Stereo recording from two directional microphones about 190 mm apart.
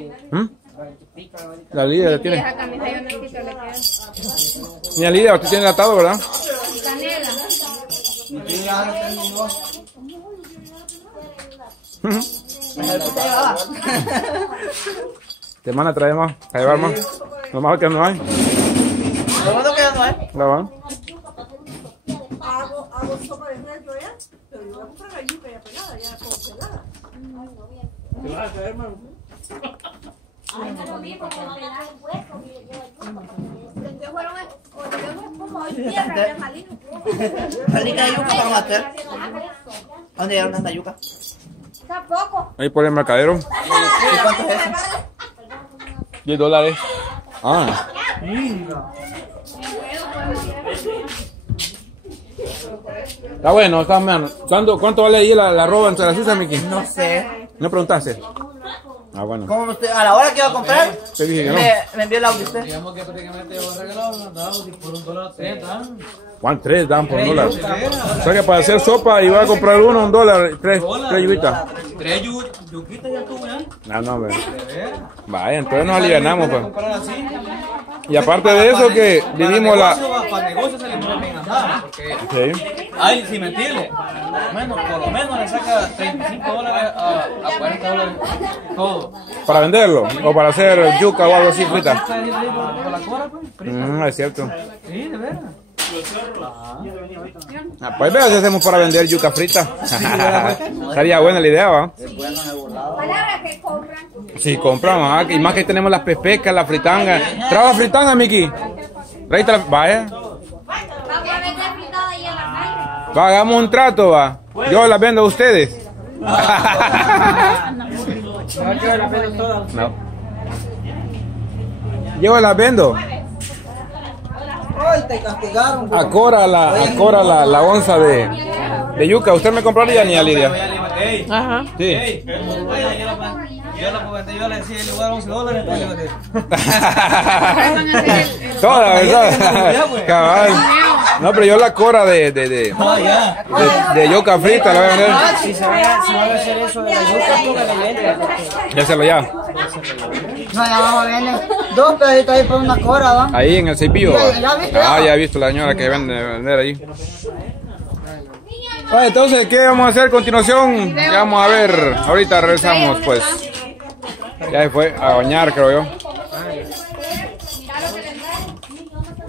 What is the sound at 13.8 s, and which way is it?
Speech, centre (ahead or behind).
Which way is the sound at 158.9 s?
30° left (ahead or behind).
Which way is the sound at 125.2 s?
20° right (ahead or behind).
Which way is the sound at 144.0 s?
Centre (ahead or behind).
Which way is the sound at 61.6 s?
5° left (ahead or behind).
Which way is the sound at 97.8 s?
20° right (ahead or behind).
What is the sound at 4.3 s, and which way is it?
Music, 45° right (ahead or behind).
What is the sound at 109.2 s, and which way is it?
Speech, 5° right (ahead or behind).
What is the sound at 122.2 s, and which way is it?
Speech, 15° right (ahead or behind).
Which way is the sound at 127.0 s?
25° right (ahead or behind).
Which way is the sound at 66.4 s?
20° right (ahead or behind).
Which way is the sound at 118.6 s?
50° right (ahead or behind).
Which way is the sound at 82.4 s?
15° right (ahead or behind).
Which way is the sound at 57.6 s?
20° right (ahead or behind).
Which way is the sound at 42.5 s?
Centre (ahead or behind).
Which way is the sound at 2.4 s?
50° right (ahead or behind).